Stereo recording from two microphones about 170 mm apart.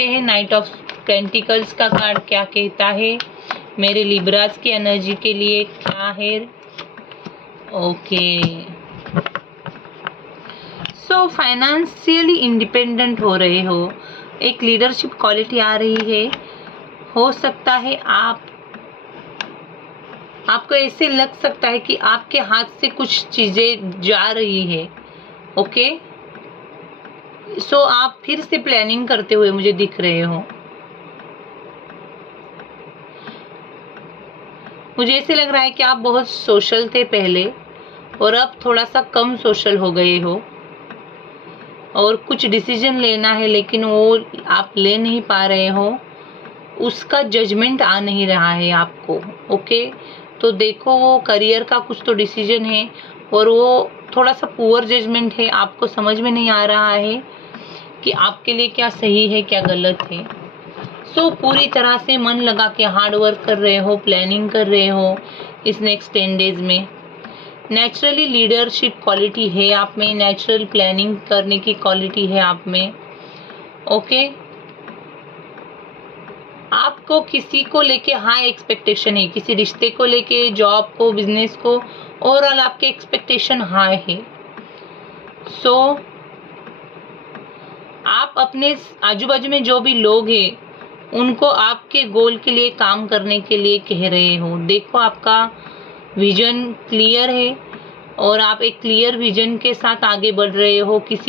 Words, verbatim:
Night of pentacles का card क्या कहता है मेरे लिब्रास की एनर्जी के लिए क्या है? ओके, सो फाइनेंशियली इंडिपेंडेंट हो रहे हो, एक लीडरशिप क्वालिटी आ रही है। हो सकता है आप आपको ऐसे लग सकता है कि आपके हाथ से कुछ चीज़ें जा रही है। ओके, सो so, आप फिर से प्लानिंग करते हुए मुझे दिख रहे हो। मुझे ऐसे लग रहा है कि आप बहुत सोशल थे पहले और अब थोड़ा सा कम सोशल हो गए हो और कुछ डिसीजन लेना है लेकिन वो आप ले नहीं पा रहे हो, उसका जजमेंट आ नहीं रहा है आपको। ओके, तो देखो वो करियर का कुछ तो डिसीजन है और वो थोड़ा सा पुअर जजमेंट है, आपको समझ में नहीं आ रहा है कि आपके लिए क्या सही है क्या गलत है। सो so, पूरी तरह से मन लगा के हार्ड वर्क कर रहे हो, प्लानिंग कर रहे हो इस नेक्स्ट टेन डेज में। नेचुरली लीडरशिप क्वालिटी है आप में, नेचुरल प्लानिंग करने की क्वालिटी है आप में। ओके, आपको किसी को लेके हाई एक्सपेक्टेशन है, किसी रिश्ते को लेके, जॉब को, बिजनेस को, ओवरऑल आपके एक्सपेक्टेशन हाई है। सो so, आप अपने आजू बाजू में जो भी लोग हैं उनको आपके गोल के लिए काम करने के लिए कह रहे हो। देखो आपका विजन क्लियर है और आप एक क्लियर विजन के साथ आगे बढ़ रहे हो। किसी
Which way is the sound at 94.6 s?
30° right (ahead or behind).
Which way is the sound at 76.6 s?
30° right (ahead or behind).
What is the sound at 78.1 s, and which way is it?
A woman's voice, 30° right (ahead or behind).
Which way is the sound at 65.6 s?
30° right (ahead or behind).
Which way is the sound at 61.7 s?
30° right (ahead or behind).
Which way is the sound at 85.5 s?
30° right (ahead or behind).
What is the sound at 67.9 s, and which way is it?
A woman's voice, 30° right (ahead or behind).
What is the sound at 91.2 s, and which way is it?
Speech, 35° right (ahead or behind).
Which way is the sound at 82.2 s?
30° right (ahead or behind).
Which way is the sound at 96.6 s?
30° right (ahead or behind).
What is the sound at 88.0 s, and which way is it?
Speech, 30° right (ahead or behind).